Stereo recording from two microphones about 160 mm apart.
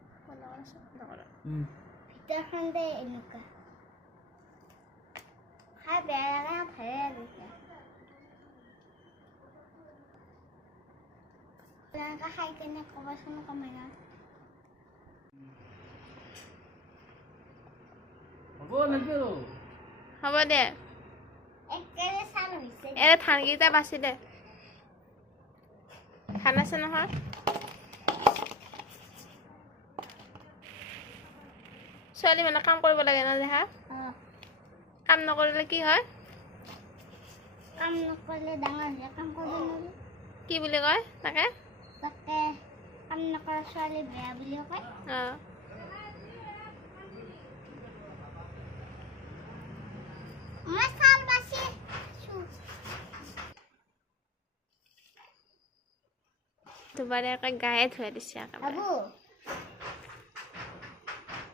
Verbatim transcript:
ولا ولا امم ده كان ده النكه حابب على حياتك لا كحي كنا قبسنا كمان أقول نبيرو هذا ده إكلي سانويس إيه ثاني كده بس ده ثانا سنو ها ছোৱালী মানে কাম কৰিব লাগে না দেহা কাম নকৰিলে কি হয় কাম নকৰিলে ডাঙৰ হৈ কাম কৰিব নোৱাৰি কি বুলি কয় তাকে তাকে কাম নকৰা ছোৱালী বেয়া বুলি কয় অ মই চাল বাছি দুবাৰে কা গায়ে ধুই দিছে আবু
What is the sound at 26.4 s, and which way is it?
A woman's voice, 15° left (ahead or behind).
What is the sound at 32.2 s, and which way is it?
A woman's voice, 20° left (ahead or behind).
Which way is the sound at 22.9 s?
10° left (ahead or behind).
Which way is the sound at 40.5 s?
5° left (ahead or behind).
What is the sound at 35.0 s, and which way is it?
A woman's voice, 15° left (ahead or behind).